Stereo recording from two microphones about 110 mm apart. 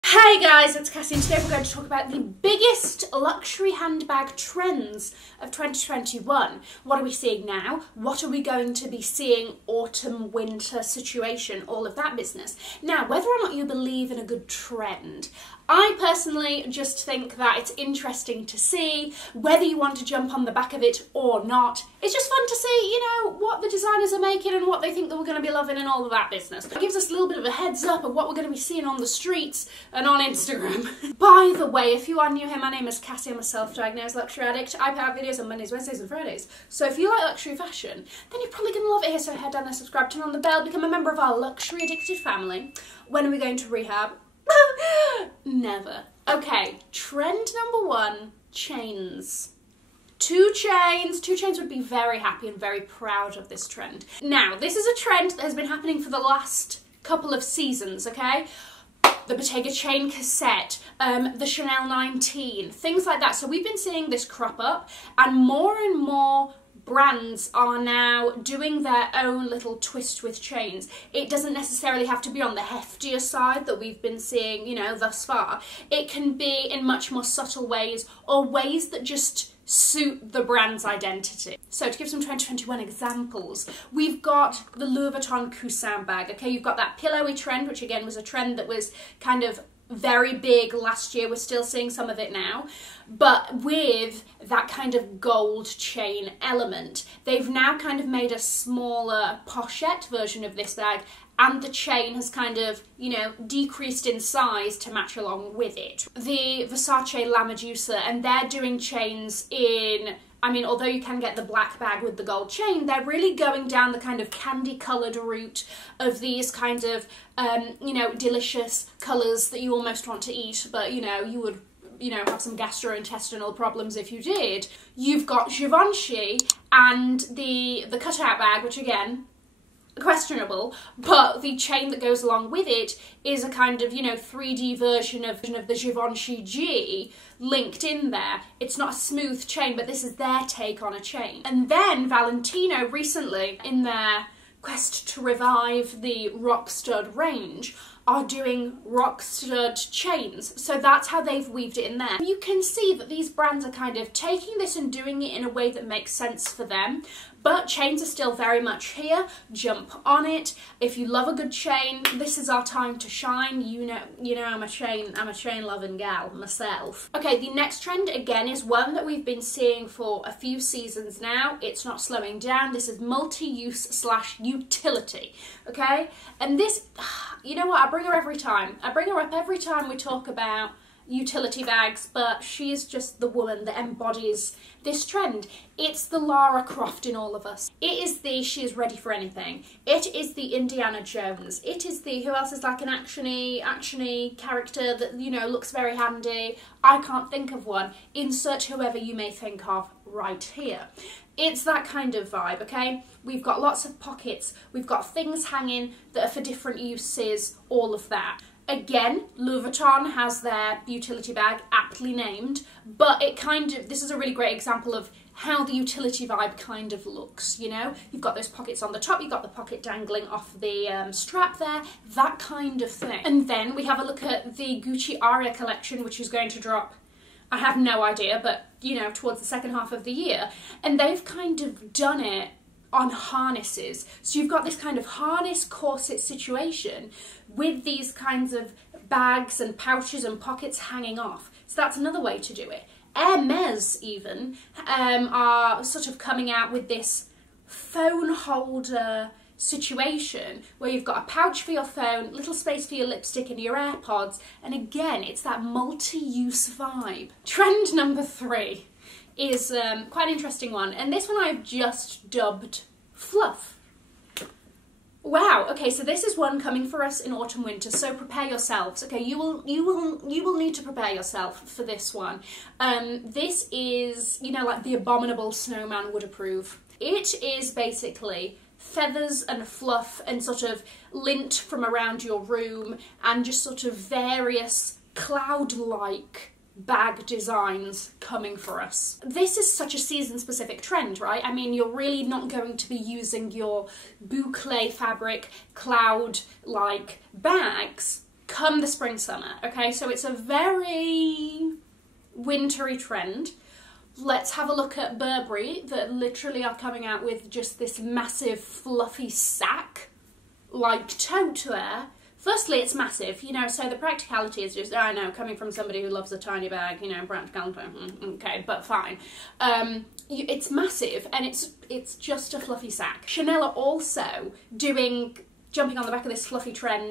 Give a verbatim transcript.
Hey guys, it's Cassie and today we're going to talk about the biggest luxury handbag trends of twenty twenty-one. What are we seeing now? What are we going to be seeing autumn, winter situation, all of that business. Now, whether or not you believe in a good trend, I personally just think that it's interesting to see. Whether you want to jump on the back of it or not, it's just fun to see, you know, what the designers are making and what they think that we're going to be loving and all of that business. It gives us a little bit of a heads up of what we're going to be seeing on the streets and on Instagram. By the way, if you are new here, my name is Cassie. I'm a self-diagnosed luxury addict. I put out videos on Mondays, Wednesdays and Fridays. So if you like luxury fashion, then you're probably going to love it here. So head down there, subscribe, turn on the bell, become a member of our luxury addicted family. When are we going to rehab? Never. Okay, trend number one, chains. Two Chainz. Two Chainz would be very happy and very proud of this trend. Now, this is a trend that has been happening for the last couple of seasons, okay? The Bottega chain cassette, um, the Chanel nineteen, things like that. So we've been seeing this crop up, and more and more brands are now doing their own little twist with chains. It doesn't necessarily have to be on the heftier side that we've been seeing, you know, thus far. It can be in much more subtle ways, or ways that just suit the brand's identity. So to give some twenty twenty-one examples, we've got the Louis Vuitton Coussin bag, okay? You've got that pillowy trend, which again was a trend that was kind of very big last year. We're still seeing some of it now, but with that kind of gold chain element. They've now kind of made a smaller pochette version of this bag, and the chain has kind of, you know, decreased in size to match along with it. The Versace La Medusa, and they're doing chains in, I mean, although you can get the black bag with the gold chain, they're really going down the kind of candy-coloured route of these kind of, um, you know, delicious colours that you almost want to eat, but, you know, you would, you know, have some gastrointestinal problems if you did. You've got Givenchy and the, the cutout bag, which again, questionable, but the chain that goes along with it is a kind of, you know, three D version of, of the Givenchy G linked in there. It's not a smooth chain, but this is their take on a chain. And then Valentino recently, in their quest to revive the rock stud range, are doing rock stud chains. So that's how they've weaved it in there. You can see that these brands are kind of taking this and doing it in a way that makes sense for them, but chains are still very much here. Jump on it. If you love a good chain, this is our time to shine. You know, you know I'm a chain, I'm a chain loving gal myself. Okay, the next trend again is one that we've been seeing for a few seasons now. It's not slowing down. This is multi-use slash utility. okay? And this, you know what, I bring her every time. I bring her up every time we talk about utility bags, but she is just the woman that embodies this trend. It's the Lara Croft in all of us. It is the she is ready for anything. It is the Indiana Jones. It is the who else is like an actiony, actiony character that, you know, looks very handy. I can't think of one. Insert whoever you may think of right here. It's that kind of vibe, okay? We've got lots of pockets. We've got things hanging that are for different uses, all of that. Again, Louis Vuitton has their utility bag aptly named, but it kind of, this is a really great example of how the utility vibe kind of looks, you know? You've got those pockets on the top, you've got the pocket dangling off the um, strap there, that kind of thing. And then we have a look at the Gucci Aria collection, which is going to drop, I have no idea, but, you know, towards the second half of the year. And they've kind of done it on harnesses. So you've got this kind of harness corset situation with these kinds of bags and pouches and pockets hanging off. So that's another way to do it. Hermes even um, are sort of coming out with this phone holder situation where you've got a pouch for your phone, little space for your lipstick and your AirPods, and again, it's that multi-use vibe. Trend number three is um, quite an interesting one, and this one I've just dubbed fluff. Wow, okay, so this is one coming for us in autumn winter, so prepare yourselves. Okay, you will you will you will need to prepare yourself for this one. Um this is, you know, like the abominable snowman would approve. It is basically feathers and fluff and sort of lint from around your room and just sort of various cloud-like bag designs coming for us. This is such a season-specific trend, right? I mean, you're really not going to be using your boucle fabric cloud-like bags come the spring summer, okay? So it's a very wintry trend. Let's have a look at Burberry that literally are coming out with just this massive fluffy sack like tote wear. Firstly, it's massive, you know, so the practicality is just, I know, coming from somebody who loves a tiny bag, you know, practicality, okay, but fine. Um, it's massive, and it's it's just a fluffy sack. Chanel are also doing, jumping on the back of this fluffy trend,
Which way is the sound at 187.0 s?
5° left (ahead or behind).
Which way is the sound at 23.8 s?
Centre (ahead or behind).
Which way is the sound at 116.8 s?
10° left (ahead or behind).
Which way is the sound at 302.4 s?
10° left (ahead or behind).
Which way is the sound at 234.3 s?
5° left (ahead or behind).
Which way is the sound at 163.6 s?
5° left (ahead or behind).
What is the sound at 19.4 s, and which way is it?
A woman's voice, centre (ahead or behind).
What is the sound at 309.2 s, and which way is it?
A woman's voice, centre (ahead or behind).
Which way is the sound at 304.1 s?
Centre (ahead or behind).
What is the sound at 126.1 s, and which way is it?
A woman's voice, 5° left (ahead or behind).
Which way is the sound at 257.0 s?
Centre (ahead or behind).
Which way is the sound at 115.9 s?
Centre (ahead or behind).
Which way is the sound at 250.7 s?
5° left (ahead or behind).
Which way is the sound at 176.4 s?
5° left (ahead or behind).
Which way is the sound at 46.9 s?
Centre (ahead or behind).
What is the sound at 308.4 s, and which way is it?
A woman's voice, 10° left (ahead or behind).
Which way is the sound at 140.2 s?
Centre (ahead or behind).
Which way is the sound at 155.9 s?
Centre (ahead or behind).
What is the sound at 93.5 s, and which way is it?
A woman's voice, 5° left (ahead or behind).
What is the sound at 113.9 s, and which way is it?
Speech, 15° left (ahead or behind).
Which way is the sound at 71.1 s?
Centre (ahead or behind).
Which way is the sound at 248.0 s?
15° left (ahead or behind).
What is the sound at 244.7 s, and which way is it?
A woman's voice, 5° left (ahead or behind).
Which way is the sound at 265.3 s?
10° left (ahead or behind).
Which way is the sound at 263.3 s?
10° left (ahead or behind).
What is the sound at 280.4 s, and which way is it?
A woman's voice, 10° left (ahead or behind).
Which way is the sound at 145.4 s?
5° left (ahead or behind).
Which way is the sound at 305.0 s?
15° left (ahead or behind).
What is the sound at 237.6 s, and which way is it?
A woman's voice, 15° left (ahead or behind).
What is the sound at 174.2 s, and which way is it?
A woman's voice, 60° left (ahead or behind).